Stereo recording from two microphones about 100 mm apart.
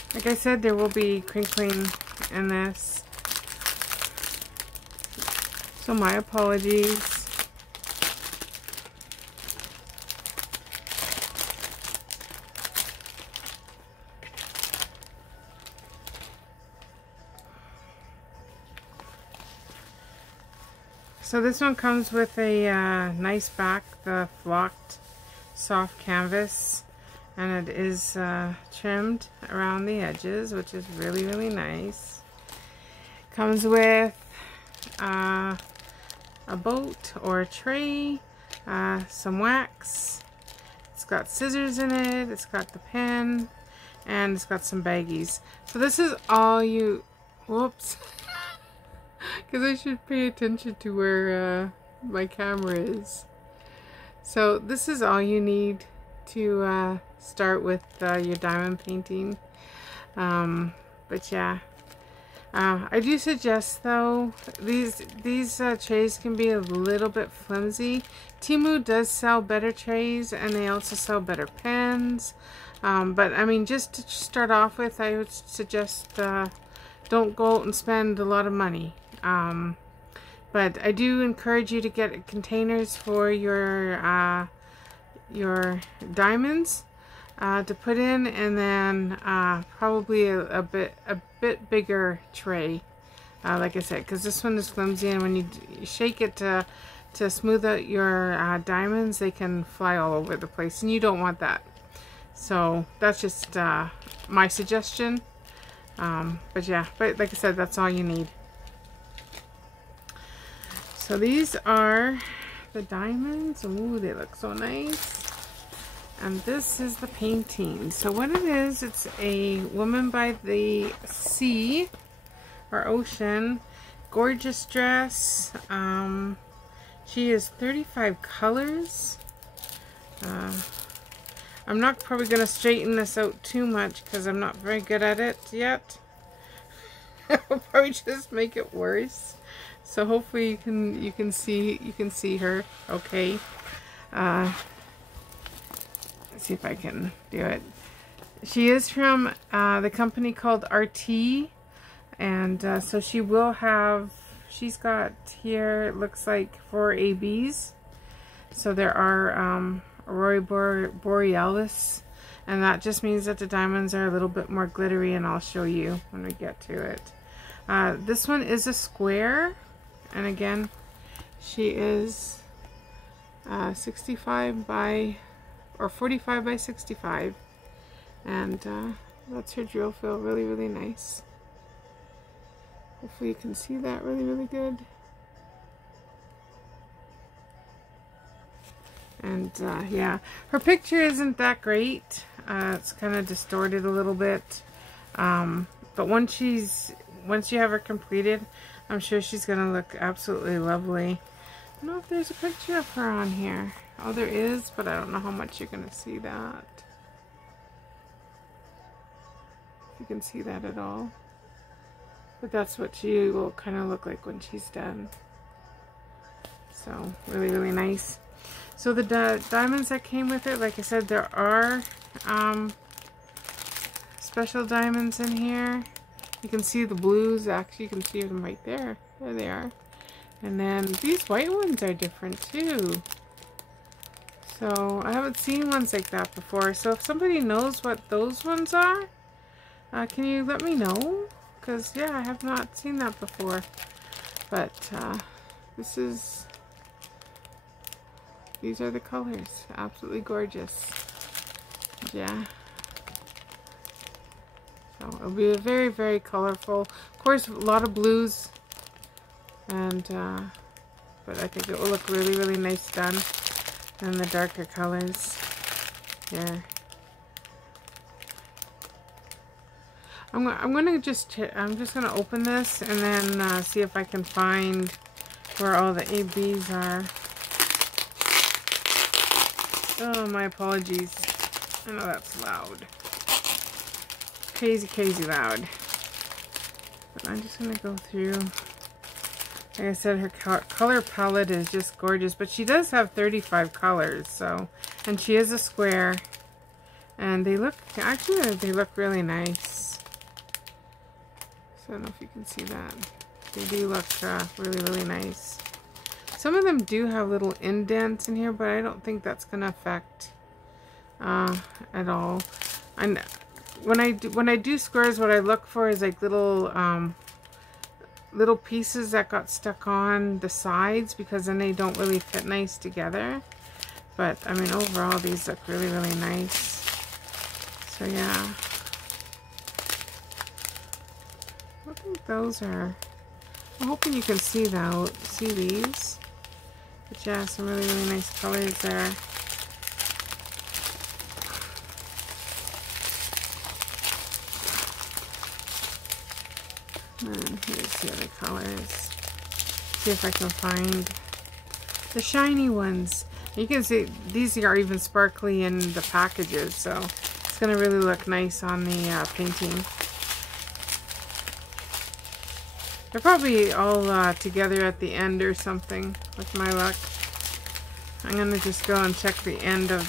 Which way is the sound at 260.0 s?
5° right (ahead or behind).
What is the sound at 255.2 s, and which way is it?
Speech, 5° right (ahead or behind).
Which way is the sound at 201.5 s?
10° right (ahead or behind).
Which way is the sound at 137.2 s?
Centre (ahead or behind).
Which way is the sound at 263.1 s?
15° left (ahead or behind).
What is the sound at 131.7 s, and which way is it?
Speech, 5° left (ahead or behind).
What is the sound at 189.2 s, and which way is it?
Speech, 5° right (ahead or behind).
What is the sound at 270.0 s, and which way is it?
Speech, 5° right (ahead or behind).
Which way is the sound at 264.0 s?
Centre (ahead or behind).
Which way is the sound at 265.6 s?
5° right (ahead or behind).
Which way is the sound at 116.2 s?
20° right (ahead or behind).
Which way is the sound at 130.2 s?
10° left (ahead or behind).